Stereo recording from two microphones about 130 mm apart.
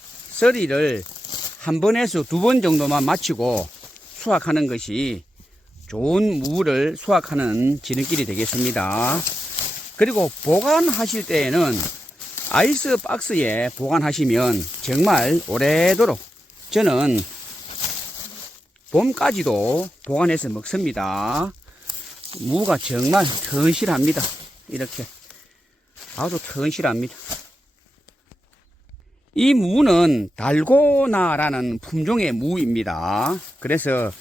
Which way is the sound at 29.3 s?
5° left (ahead or behind).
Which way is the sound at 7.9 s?
Centre (ahead or behind).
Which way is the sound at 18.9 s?
Centre (ahead or behind).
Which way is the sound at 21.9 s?
45° right (ahead or behind).